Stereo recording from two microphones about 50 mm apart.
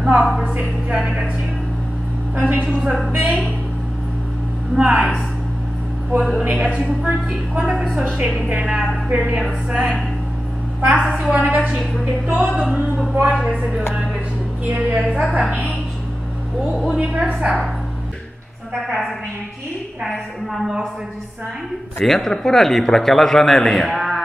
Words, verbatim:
nove por cento de A negativo. Então a gente usa bem mais o negativo, porque quando a pessoa chega internada perdendo sangue, passa-se o A negativo, porque todo mundo pode receber o A negativo, que ele é exatamente o universal. Santa Casa vem aqui, traz uma amostra de sangue. Entra por ali, por aquela janelinha.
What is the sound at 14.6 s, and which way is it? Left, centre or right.
Music, right.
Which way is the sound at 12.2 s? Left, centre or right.
Right.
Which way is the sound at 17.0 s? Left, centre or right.
Right.